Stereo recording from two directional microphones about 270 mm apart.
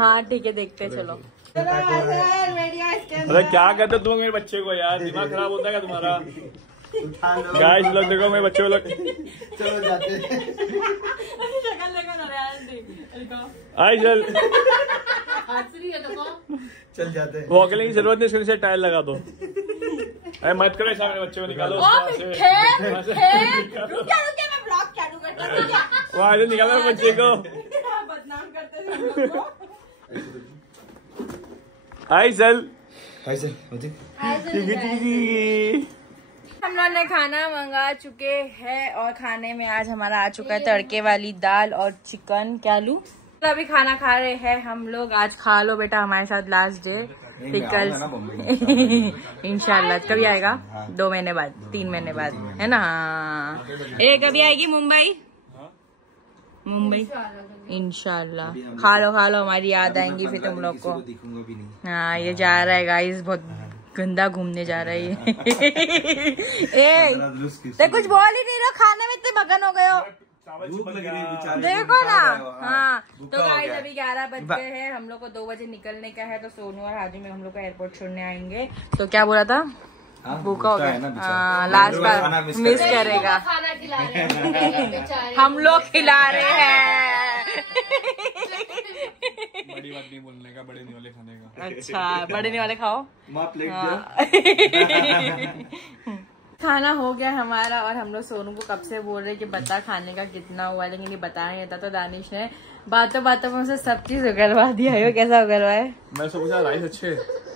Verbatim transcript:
हाँ ठीक है देखते चलो। अरे क्या कहते तुम मेरे बच्चे को यार, दिमाग खराब होता है क्या तुम्हारा? गाइस लोग देखो मेरे बच्चे लोग चलो जाते चल जाते हैं। वॉकलिंग की जरूरत नहीं, इसके नीचे टाइल लगा दो। अरे मत करो ऐसा, मेरे बच्चे को निकालो। वहाँ से निकालो बच्चे को, बदनाम करते। Hi sir, hi sir. हम लोग ने खाना मंगा चुके हैं और खाने में आज हमारा आ चुका है तड़के वाली दाल और चिकन। क्या लूं? तो अभी खाना खा रहे हैं हम लोग। आज खा लो बेटा हमारे साथ, लास्ट डे। फिर कल इंशाल्लाह कभी आएगा, दो महीने बाद, तीन महीने बाद, है ना? ए कभी आएगी मुंबई? मुंबई इंशाल्लाह। खा लो खा लो, हमारी याद आएंगी फिर तुम लोग को। हाँ ये जा रहा है गाइस, बहुत गंदा घूमने जा रहा है ये। ए तो कुछ बोल ही नहीं रहा, खाने में इतने मगन हो गए हो। देखो ना। हाँ तो गाइस अभी ग्यारह बज गए हैं, हम लोग को दो बजे निकलने का है। तो सोनू और हाजू में हम लोग को एयरपोर्ट छोड़ने आएंगे। तो क्या बोला था? भूखा हो गया, लास्ट बार मिस करेगा। खाना खिला रहे हम लोग, खिला रहे हैं। बड़ी बात नहीं बोलने का, बड़े नहीं वाले खाने का। अच्छा बड़े नहीं वाले खाओ। खाना हो गया हमारा और हम लोग सोनू को कब से बोल रहे कि बता खाने का कितना हुआ, लेकिन ये बताया नहीं था। तो दानिश ने बातों बातों में उसे सब चीज उगलवा दिया है। कैसा उगलवा है? मैं सोचा राइस अच्छे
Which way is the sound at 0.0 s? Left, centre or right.
Centre.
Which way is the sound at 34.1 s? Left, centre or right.
Centre.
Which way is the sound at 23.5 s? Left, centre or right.
Right.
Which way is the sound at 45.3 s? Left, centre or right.
Centre.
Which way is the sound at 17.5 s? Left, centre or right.
Centre.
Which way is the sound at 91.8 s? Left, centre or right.
Centre.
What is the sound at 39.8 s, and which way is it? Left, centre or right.
Speech, centre.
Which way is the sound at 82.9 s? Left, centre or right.
Centre.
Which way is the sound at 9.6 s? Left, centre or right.
Right.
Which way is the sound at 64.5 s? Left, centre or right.
Centre.